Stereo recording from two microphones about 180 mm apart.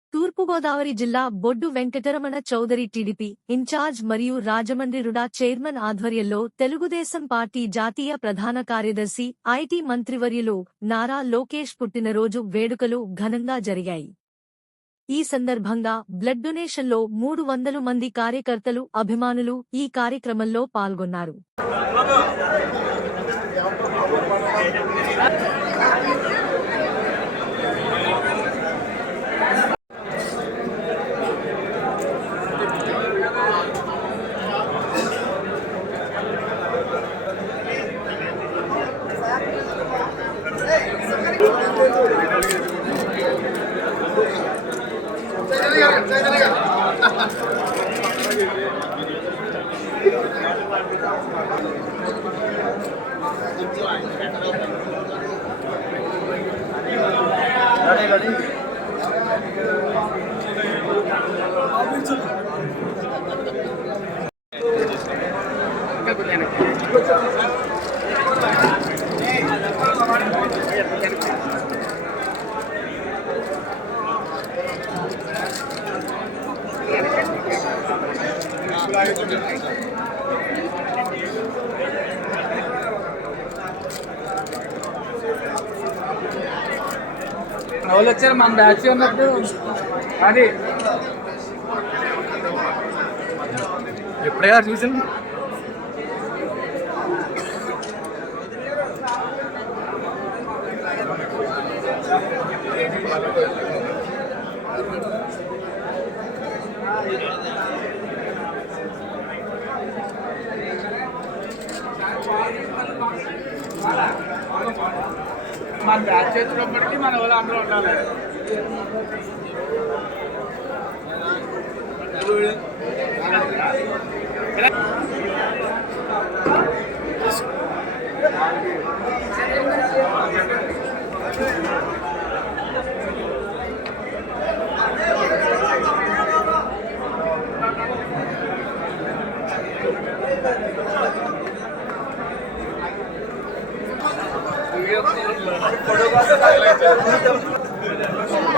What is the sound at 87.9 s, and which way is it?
A man's voice, 50° left (ahead or behind).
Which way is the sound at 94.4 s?
Centre (ahead or behind).